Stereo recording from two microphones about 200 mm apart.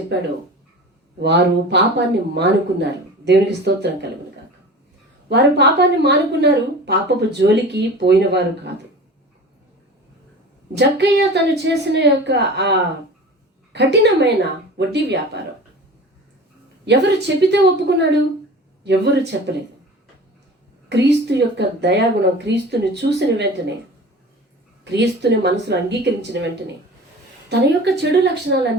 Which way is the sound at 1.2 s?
55° right (ahead or behind).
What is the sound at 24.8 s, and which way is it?
A woman's voice, 60° right (ahead or behind).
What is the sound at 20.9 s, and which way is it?
A woman's voice, 60° right (ahead or behind).